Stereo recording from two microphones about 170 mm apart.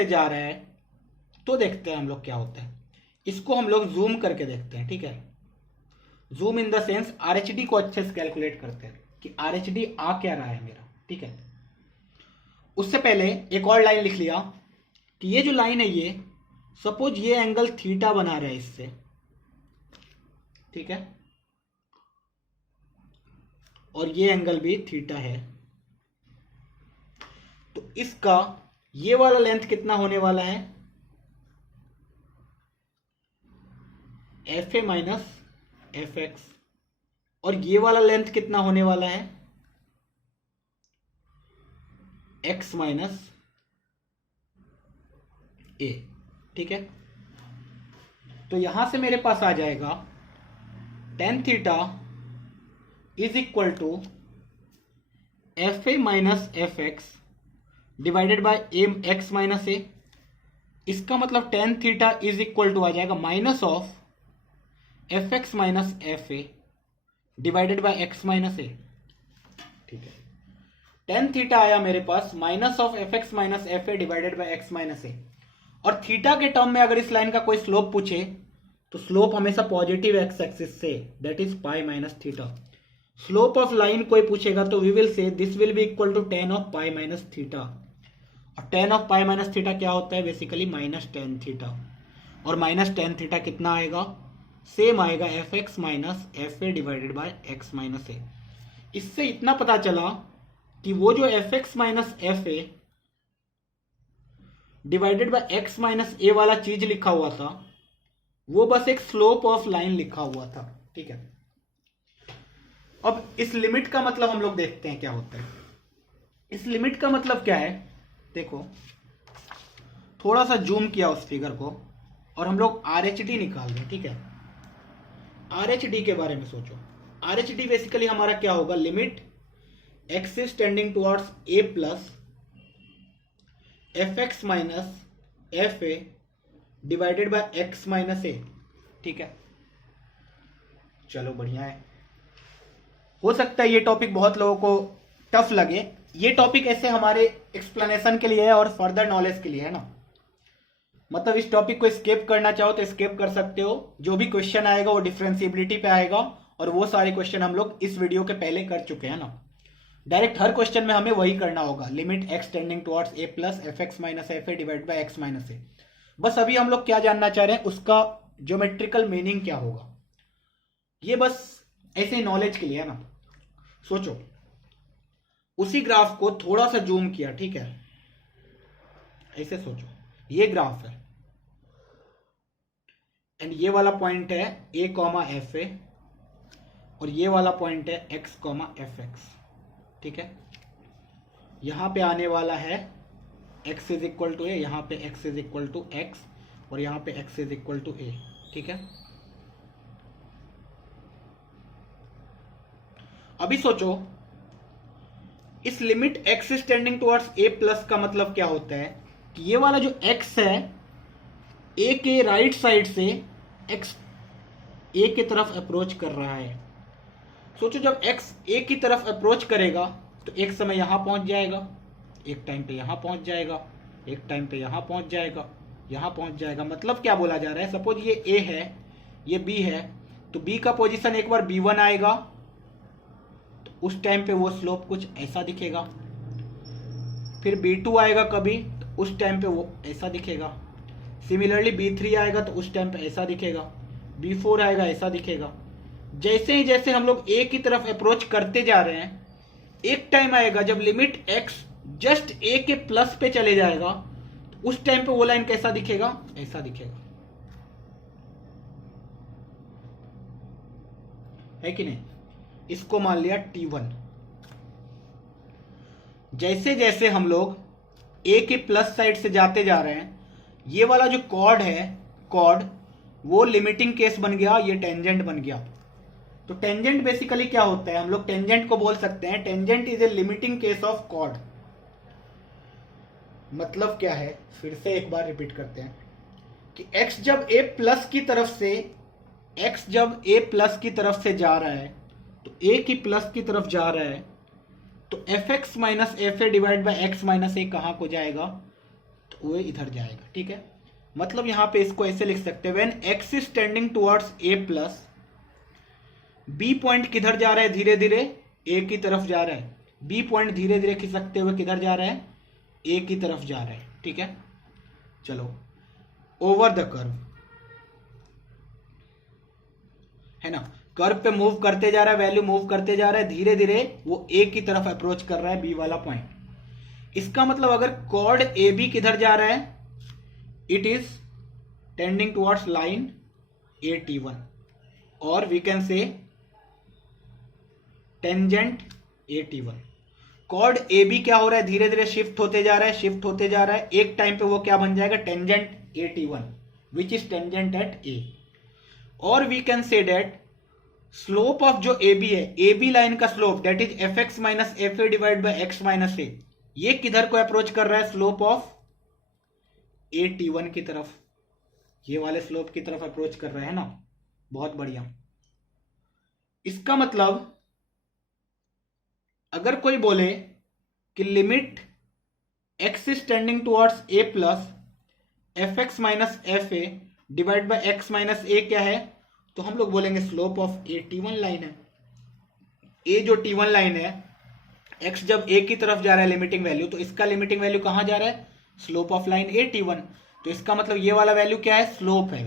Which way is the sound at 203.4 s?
40° left (ahead or behind).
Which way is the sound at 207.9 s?
40° left (ahead or behind).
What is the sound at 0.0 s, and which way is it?
Speech, 35° left (ahead or behind).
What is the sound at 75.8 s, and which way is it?
Speech, 35° left (ahead or behind).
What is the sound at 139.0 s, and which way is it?
Speech, 30° left (ahead or behind).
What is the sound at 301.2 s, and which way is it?
Speech, 40° left (ahead or behind).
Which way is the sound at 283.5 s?
30° left (ahead or behind).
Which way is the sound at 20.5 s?
15° left (ahead or behind).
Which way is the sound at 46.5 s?
35° left (ahead or behind).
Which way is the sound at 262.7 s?
40° left (ahead or behind).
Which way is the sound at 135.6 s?
35° left (ahead or behind).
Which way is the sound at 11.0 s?
5° left (ahead or behind).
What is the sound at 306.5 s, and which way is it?
Speech, 40° left (ahead or behind).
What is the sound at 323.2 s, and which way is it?
A man's voice, 40° left (ahead or behind).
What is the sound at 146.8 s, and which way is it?
Speech, 25° left (ahead or behind).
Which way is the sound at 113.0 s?
15° left (ahead or behind).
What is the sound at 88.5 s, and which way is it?
Speech, 25° left (ahead or behind).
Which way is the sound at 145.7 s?
35° left (ahead or behind).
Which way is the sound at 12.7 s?
30° left (ahead or behind).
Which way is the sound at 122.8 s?
30° left (ahead or behind).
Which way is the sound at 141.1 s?
15° left (ahead or behind).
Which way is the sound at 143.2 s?
5° right (ahead or behind).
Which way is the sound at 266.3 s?
35° left (ahead or behind).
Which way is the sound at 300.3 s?
30° left (ahead or behind).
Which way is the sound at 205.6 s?
40° left (ahead or behind).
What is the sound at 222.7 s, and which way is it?
Speech, 40° left (ahead or behind).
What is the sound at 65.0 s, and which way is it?
Speech, 30° left (ahead or behind).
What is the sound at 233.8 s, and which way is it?
Speech, 35° left (ahead or behind).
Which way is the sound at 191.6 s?
40° left (ahead or behind).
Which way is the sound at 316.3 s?
40° left (ahead or behind).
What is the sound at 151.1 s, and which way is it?
Speech, 25° left (ahead or behind).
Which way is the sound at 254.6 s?
35° left (ahead or behind).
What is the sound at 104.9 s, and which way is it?
Speech, 30° left (ahead or behind).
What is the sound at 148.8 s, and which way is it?
Speech, 30° left (ahead or behind).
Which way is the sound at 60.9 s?
30° left (ahead or behind).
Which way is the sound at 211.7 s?
30° left (ahead or behind).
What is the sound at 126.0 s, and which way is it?
Speech, 45° left (ahead or behind).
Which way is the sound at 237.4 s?
35° left (ahead or behind).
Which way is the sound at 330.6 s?
30° left (ahead or behind).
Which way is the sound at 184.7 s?
40° left (ahead or behind).